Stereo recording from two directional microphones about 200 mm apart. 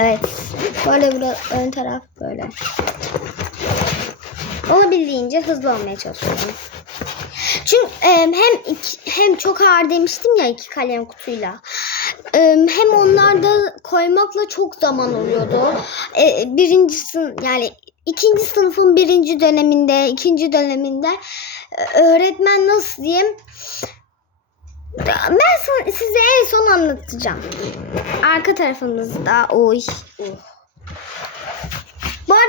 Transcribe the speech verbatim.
Evet. Böyle biraz ön taraf böyle. Olabildiğince hızlı olmaya çalışıyorum. Çünkü e, hem iki, hem çok ağır demiştim ya iki kalem kutuyla. E, hem onlarda koymakla çok zaman oluyordu. E, birinci sınıf yani ikinci sınıfın birinci döneminde, ikinci döneminde e, öğretmen nasıl diyeyim? Ben son, size en son anlatacağım. Arka tarafımızda oy. Oh. Bu arada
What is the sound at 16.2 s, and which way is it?
A child's voice, 50° left (ahead or behind).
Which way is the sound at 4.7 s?
55° left (ahead or behind).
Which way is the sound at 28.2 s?
60° left (ahead or behind).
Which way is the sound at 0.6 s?
45° left (ahead or behind).